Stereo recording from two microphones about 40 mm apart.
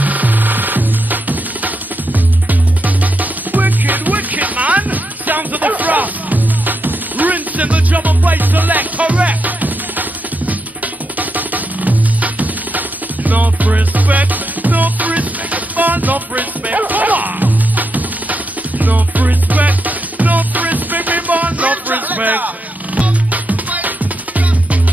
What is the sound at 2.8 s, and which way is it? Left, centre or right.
Music, right.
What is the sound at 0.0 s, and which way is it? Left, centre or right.
Music, right.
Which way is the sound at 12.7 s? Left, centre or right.
Right.